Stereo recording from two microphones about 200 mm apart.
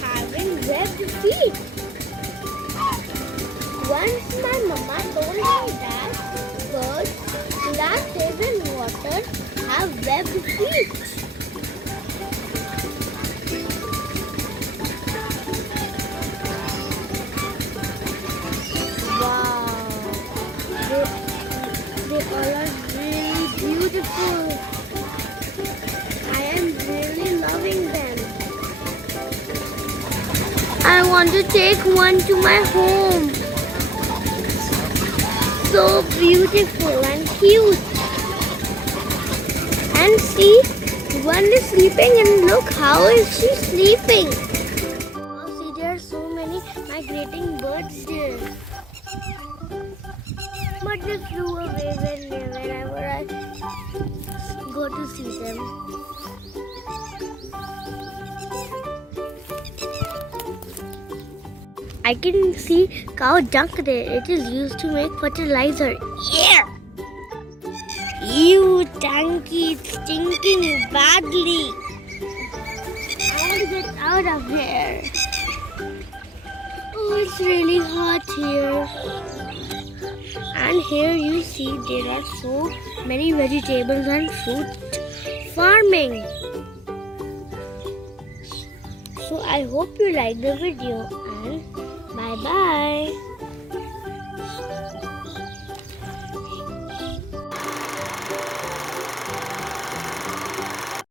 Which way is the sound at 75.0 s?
15° left (ahead or behind).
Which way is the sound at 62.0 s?
5° left (ahead or behind).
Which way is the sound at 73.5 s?
50° left (ahead or behind).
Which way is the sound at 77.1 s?
30° left (ahead or behind).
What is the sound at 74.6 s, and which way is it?
Speech, 45° left (ahead or behind).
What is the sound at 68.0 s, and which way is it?
Music, 15° left (ahead or behind).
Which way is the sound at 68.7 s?
30° left (ahead or behind).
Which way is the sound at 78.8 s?
Centre (ahead or behind).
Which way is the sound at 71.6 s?
Centre (ahead or behind).